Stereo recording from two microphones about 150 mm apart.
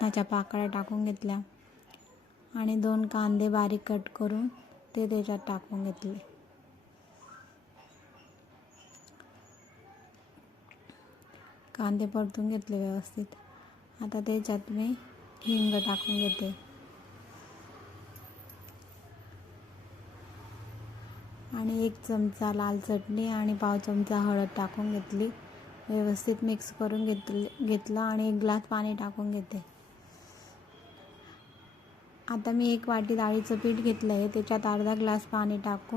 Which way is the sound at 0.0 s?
35° left (ahead or behind).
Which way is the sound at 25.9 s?
30° left (ahead or behind).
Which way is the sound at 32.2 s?
30° left (ahead or behind).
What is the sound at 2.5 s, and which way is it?
Speech, 35° left (ahead or behind).